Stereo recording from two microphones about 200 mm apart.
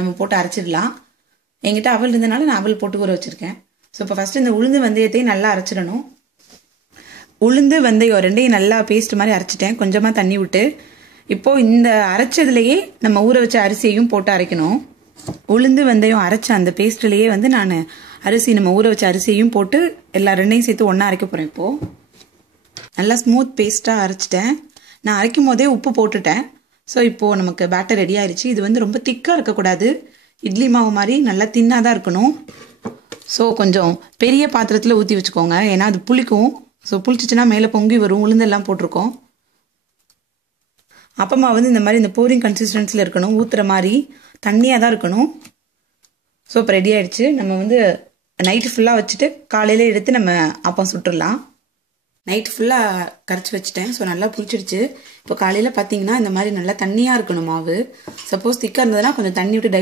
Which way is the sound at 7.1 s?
50° right (ahead or behind).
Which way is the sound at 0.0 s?
50° right (ahead or behind).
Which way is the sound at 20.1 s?
55° right (ahead or behind).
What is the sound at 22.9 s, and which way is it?
Speech, 60° right (ahead or behind).